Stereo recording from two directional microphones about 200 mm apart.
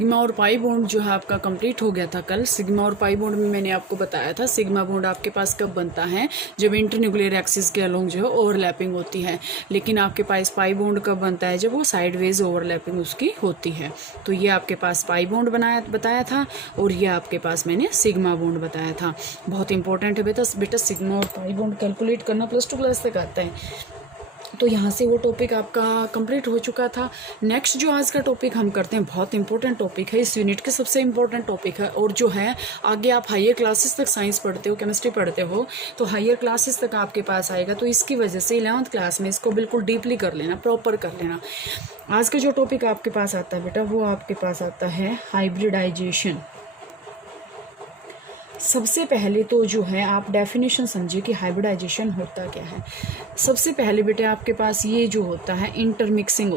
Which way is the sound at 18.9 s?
55° right (ahead or behind).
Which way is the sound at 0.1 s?
55° right (ahead or behind).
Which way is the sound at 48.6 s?
40° right (ahead or behind).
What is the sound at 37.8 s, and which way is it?
A woman's voice, 60° right (ahead or behind).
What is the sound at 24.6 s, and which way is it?
Speech, 55° right (ahead or behind).